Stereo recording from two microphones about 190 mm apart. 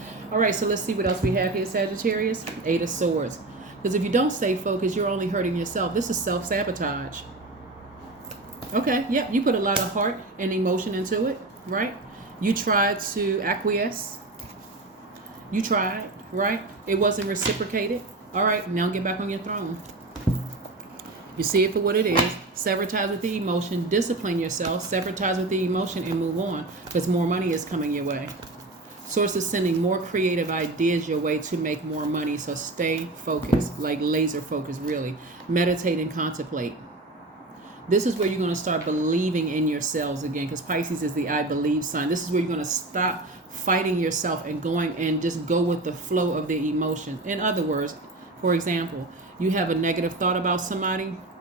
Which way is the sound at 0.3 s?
45° right (ahead or behind).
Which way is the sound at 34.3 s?
45° right (ahead or behind).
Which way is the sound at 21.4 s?
50° right (ahead or behind).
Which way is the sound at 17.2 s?
45° right (ahead or behind).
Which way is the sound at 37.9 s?
40° right (ahead or behind).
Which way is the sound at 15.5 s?
45° right (ahead or behind).